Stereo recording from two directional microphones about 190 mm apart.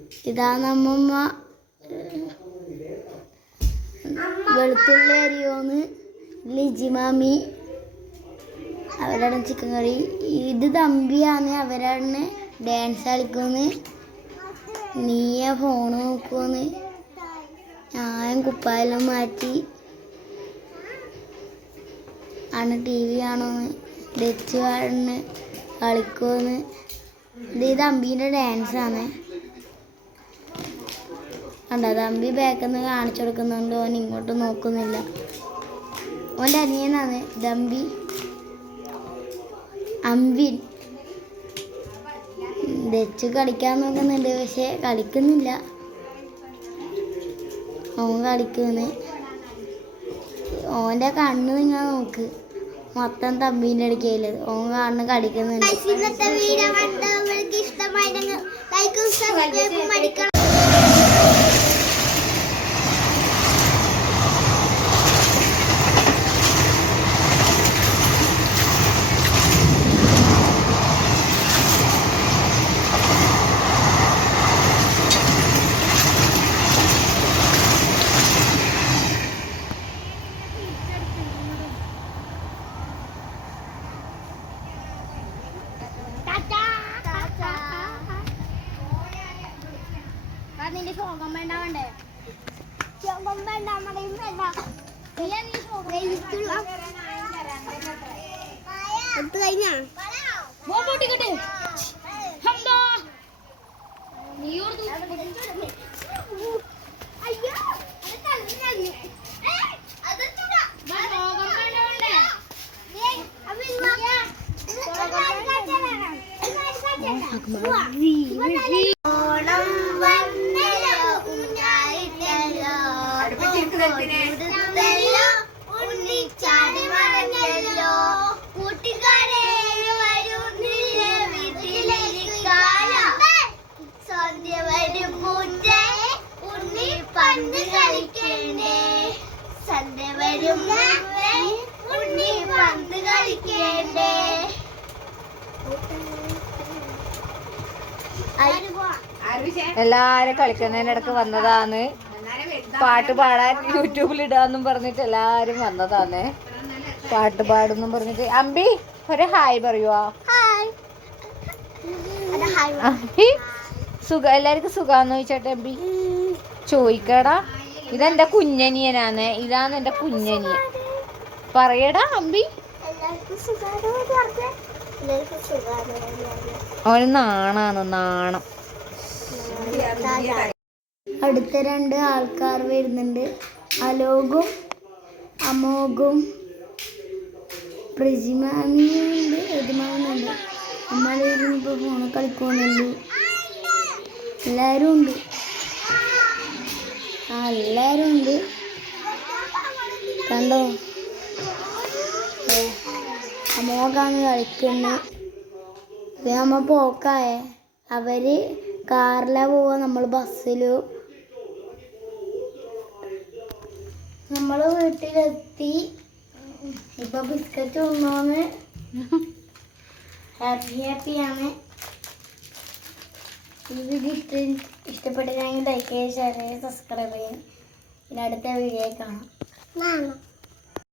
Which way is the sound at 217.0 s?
10° left (ahead or behind).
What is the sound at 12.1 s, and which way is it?
Child singing, centre (ahead or behind).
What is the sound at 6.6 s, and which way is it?
A child's voice, 10° left (ahead or behind).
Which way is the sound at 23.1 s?
5° right (ahead or behind).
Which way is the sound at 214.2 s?
15° left (ahead or behind).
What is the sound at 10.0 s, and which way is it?
A child's voice, 5° right (ahead or behind).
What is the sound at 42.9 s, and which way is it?
Speech, centre (ahead or behind).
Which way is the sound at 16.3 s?
5° left (ahead or behind).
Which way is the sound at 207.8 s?
20° right (ahead or behind).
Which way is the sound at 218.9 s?
5° left (ahead or behind).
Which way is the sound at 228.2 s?
10° left (ahead or behind).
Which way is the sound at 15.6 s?
25° left (ahead or behind).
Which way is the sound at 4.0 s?
5° left (ahead or behind).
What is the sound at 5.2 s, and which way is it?
Music, centre (ahead or behind).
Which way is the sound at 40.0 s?
Centre (ahead or behind).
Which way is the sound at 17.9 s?
5° left (ahead or behind).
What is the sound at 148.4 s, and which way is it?
A child's voice, 55° left (ahead or behind).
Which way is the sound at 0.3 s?
Centre (ahead or behind).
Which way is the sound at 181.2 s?
15° right (ahead or behind).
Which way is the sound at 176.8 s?
Centre (ahead or behind).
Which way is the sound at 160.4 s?
15° left (ahead or behind).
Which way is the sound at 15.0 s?
Centre (ahead or behind).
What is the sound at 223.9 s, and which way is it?
Speech, 10° left (ahead or behind).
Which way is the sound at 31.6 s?
5° right (ahead or behind).